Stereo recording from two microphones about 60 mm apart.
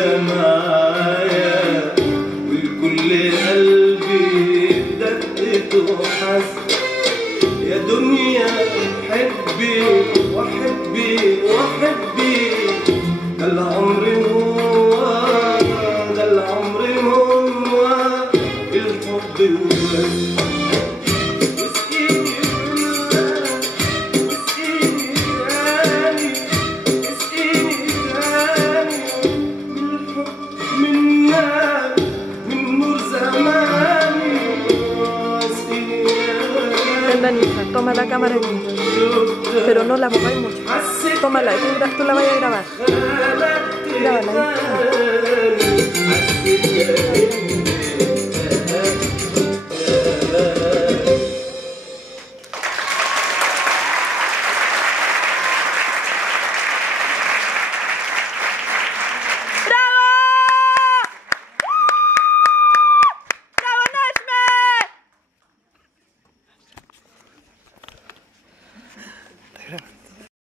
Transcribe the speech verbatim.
معايا والكل قلبي بدقته حس يا دنيا حبي وحبي وحبي ده العمر هو ده العمر هو الحب وبس. Danisa, toma la cámara aquí, pero no la mováis mucho. Tómala, tú, tú la vayas a grabar. Grábala ahí.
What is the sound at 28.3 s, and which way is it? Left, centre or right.
Music, centre.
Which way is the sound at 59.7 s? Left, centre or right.
Left.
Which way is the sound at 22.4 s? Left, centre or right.
Centre.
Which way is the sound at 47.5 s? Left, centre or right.
Centre.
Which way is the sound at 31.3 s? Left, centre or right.
Centre.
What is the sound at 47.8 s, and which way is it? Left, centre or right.
Music, centre.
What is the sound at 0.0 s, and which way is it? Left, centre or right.
Carnatic music, centre.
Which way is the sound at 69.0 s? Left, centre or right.
Right.